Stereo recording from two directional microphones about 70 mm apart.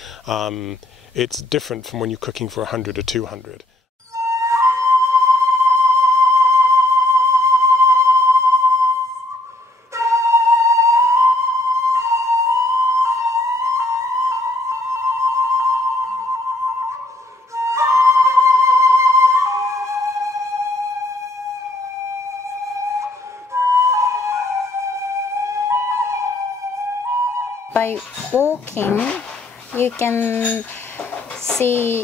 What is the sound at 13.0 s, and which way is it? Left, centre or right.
Police car, right.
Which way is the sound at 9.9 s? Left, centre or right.
Right.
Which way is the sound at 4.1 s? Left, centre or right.
Right.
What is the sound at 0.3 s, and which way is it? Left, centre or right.
Speech, centre.